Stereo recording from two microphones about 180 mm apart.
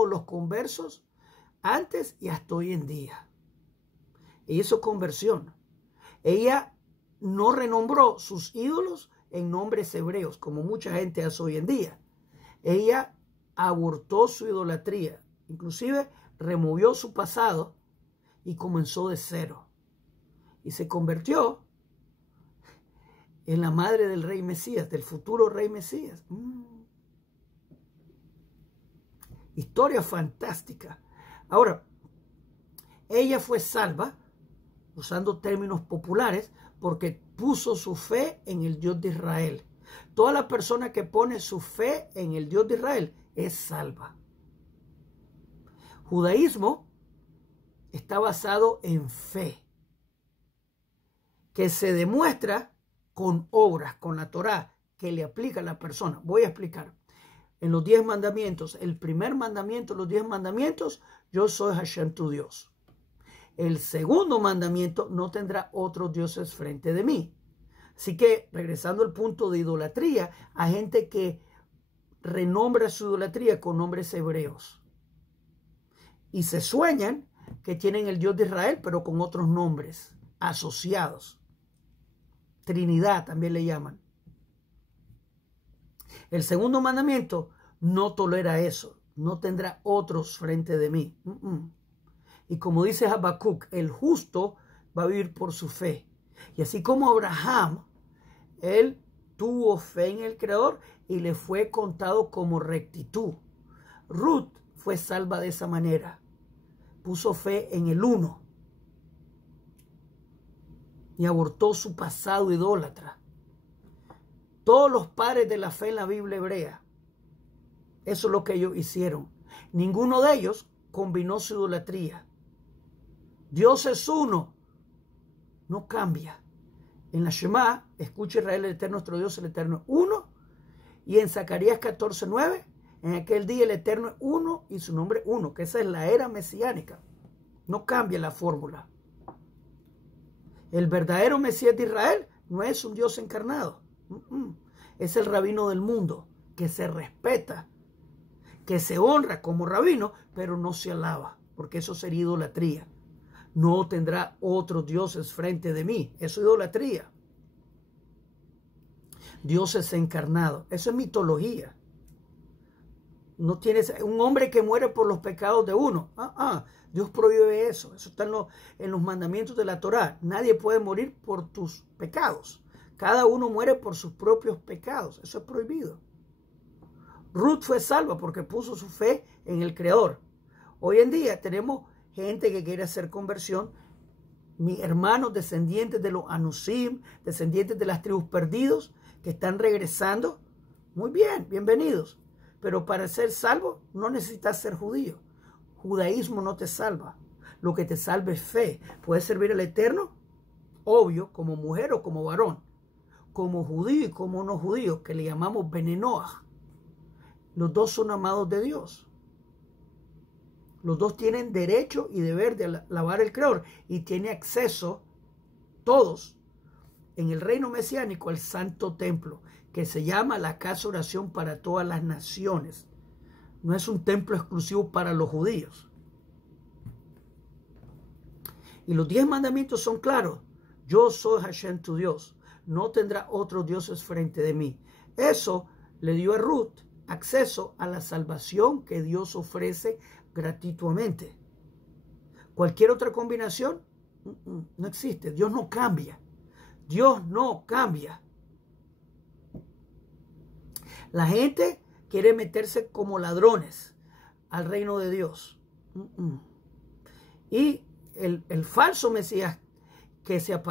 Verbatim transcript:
los conversos antes y hasta hoy en día. Ella hizo conversión. Ella no renombró sus ídolos en nombres hebreos, como mucha gente hace hoy en día. Ella abortó su idolatría. Inclusive removió su pasado y comenzó de cero. Y se convirtió en la madre del rey Mesías, del futuro rey Mesías. Mm. Historia fantástica. Ahora, ella fue salva, usando términos populares, porque puso su fe en el Dios de Israel. Toda la persona que pone su fe en el Dios de Israel es salva. Judaísmo está basado en fe, que se demuestra con obras, con la Torá, que le aplica a la persona. Voy a explicar. En los diez mandamientos, el primer mandamiento de los diez mandamientos, yo soy Hashem tu Dios. El segundo mandamiento, no tendrá otros dioses frente de mí. Así que, regresando al punto de idolatría, hay gente que renombra su idolatría con nombres hebreos. Y se sueñan que tienen el Dios de Israel, pero con otros nombres asociados. Trinidad también le llaman. El segundo mandamiento no tolera eso. No tendrá otros frente de mí. Mm -mm. Y como dice Habacuc, el justo va a vivir por su fe. Y así como Abraham, él tuvo fe en el Creador y le fue contado como rectitud. Ruth fue salva de esa manera. Puso fe en el uno. Y abortó su pasado idólatra. Todos los padres de la fe en la Biblia hebrea, eso es lo que ellos hicieron. Ninguno de ellos combinó su idolatría. Dios es uno, no cambia. En la Shema, escucha Israel, el Eterno, nuestro Dios, el Eterno es uno. Y en Zacarías catorce, nueve, en aquel día el Eterno es uno y su nombre es uno, que esa es la era mesiánica. No cambia la fórmula. El verdadero Mesías de Israel no es un Dios encarnado. Es el rabino del mundo, que se respeta, que se honra como rabino, pero no se alaba, porque eso sería idolatría. No tendrá otros dioses frente de mí. Eso es idolatría. Dioses encarnados. Eso es mitología. No tienes un hombre que muere por los pecados de uno. Ah, ah, Dios prohíbe eso. Eso está en, lo, en los mandamientos de la Torá. Nadie puede morir por tus pecados. Cada uno muere por sus propios pecados. Eso es prohibido. Ruth fue salva porque puso su fe en el Creador. Hoy en día tenemos gente que quiere hacer conversión. Mis hermanos descendientes de los Anusim, descendientes de las tribus perdidos, que están regresando. Muy bien, bienvenidos. Pero para ser salvo no necesitas ser judío. Judaísmo no te salva. Lo que te salva es fe. ¿Puedes servir al Eterno? Obvio, como mujer o como varón. Como judío y como no judío, que le llamamos Benenoah. Los dos son amados de Dios. Los dos tienen derecho y deber de alabar al Creador. Y tiene acceso, todos, en el reino mesiánico, al santo templo, que se llama la casa de oración para todas las naciones. No es un templo exclusivo para los judíos. Y los diez mandamientos son claros. Yo soy Hashem tu Dios. No tendrá otros dioses frente de mí. Eso le dio a Ruth acceso a la salvación que Dios ofrece gratuitamente. Cualquier otra combinación no existe. Dios no cambia. Dios no cambia. La gente quiere meterse como ladrones al reino de Dios. Y el, el falso Mesías que se aparece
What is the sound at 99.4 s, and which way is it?
Speech, 15° right (ahead or behind).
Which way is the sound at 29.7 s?
Centre (ahead or behind).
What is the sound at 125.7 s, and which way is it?
A woman's voice, 15° right (ahead or behind).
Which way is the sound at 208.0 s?
10° right (ahead or behind).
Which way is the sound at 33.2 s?
Centre (ahead or behind).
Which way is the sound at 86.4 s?
Centre (ahead or behind).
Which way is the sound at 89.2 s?
15° right (ahead or behind).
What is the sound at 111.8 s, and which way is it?
Speech, 15° right (ahead or behind).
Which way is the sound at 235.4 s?
5° left (ahead or behind).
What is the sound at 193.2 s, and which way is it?
Speech, 15° right (ahead or behind).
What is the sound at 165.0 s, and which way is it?
Speech, 20° right (ahead or behind).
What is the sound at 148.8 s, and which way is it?
Speech, centre (ahead or behind).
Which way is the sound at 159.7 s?
Centre (ahead or behind).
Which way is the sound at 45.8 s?
5° left (ahead or behind).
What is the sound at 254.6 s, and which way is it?
Speech, centre (ahead or behind).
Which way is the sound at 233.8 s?
Centre (ahead or behind).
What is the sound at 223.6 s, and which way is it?
Speech, centre (ahead or behind).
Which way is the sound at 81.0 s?
15° right (ahead or behind).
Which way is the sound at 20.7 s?
Centre (ahead or behind).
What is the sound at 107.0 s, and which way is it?
Speech, 15° right (ahead or behind).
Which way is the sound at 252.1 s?
Centre (ahead or behind).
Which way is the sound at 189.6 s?
Centre (ahead or behind).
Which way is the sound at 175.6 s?
Centre (ahead or behind).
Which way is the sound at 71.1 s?
Centre (ahead or behind).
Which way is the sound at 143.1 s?
Centre (ahead or behind).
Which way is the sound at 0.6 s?
15° right (ahead or behind).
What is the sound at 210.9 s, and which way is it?
Speech, 15° right (ahead or behind).